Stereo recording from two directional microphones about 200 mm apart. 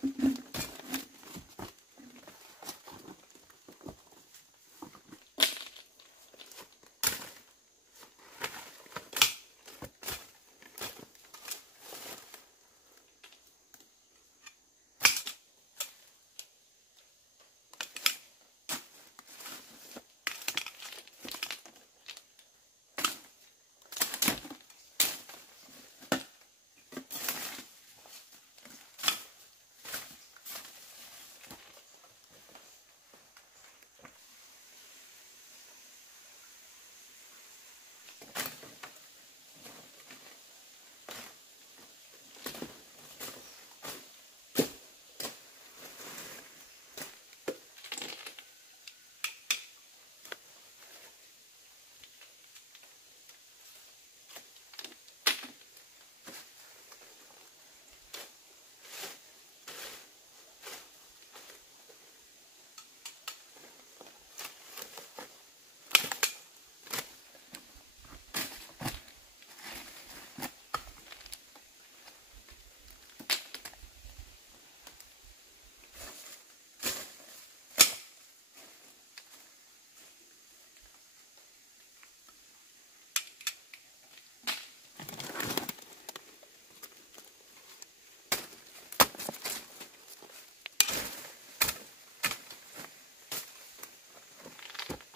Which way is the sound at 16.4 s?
10° left (ahead or behind).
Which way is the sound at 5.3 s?
25° left (ahead or behind).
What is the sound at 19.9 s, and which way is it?
Crumpling, centre (ahead or behind).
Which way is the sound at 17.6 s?
Centre (ahead or behind).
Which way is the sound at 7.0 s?
10° right (ahead or behind).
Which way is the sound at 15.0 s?
Centre (ahead or behind).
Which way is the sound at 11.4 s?
5° right (ahead or behind).